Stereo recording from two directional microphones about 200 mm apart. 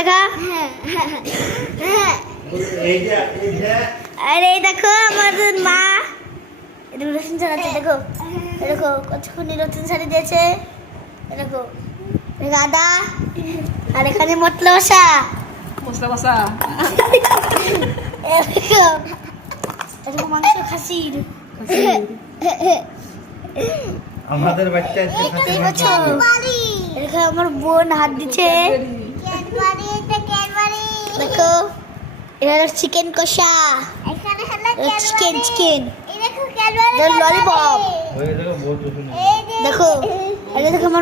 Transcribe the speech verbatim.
আরে দেখো আমাদের মা এদিকে রসুন ছাড়াচ্ছে, দেখো দেখো কতক্ষণই রসুন ছাড়ি দিয়েছে, দেখো আদা, আর এখানে মশলা বসা মশলা বসা দেখো মাংস খাসির, আমাদের বাচ্চা দেখতেই পাচ্ছ। দেখো আমার বোন হাত দিচ্ছে, দেখো এটা চিকেন কষা, চিকেন চিকেন ললিপপ, দেখো দেখো আমার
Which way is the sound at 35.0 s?
20° right (ahead or behind).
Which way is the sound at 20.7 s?
30° right (ahead or behind).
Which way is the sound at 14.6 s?
Centre (ahead or behind).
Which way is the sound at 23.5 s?
10° left (ahead or behind).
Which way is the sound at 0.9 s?
10° left (ahead or behind).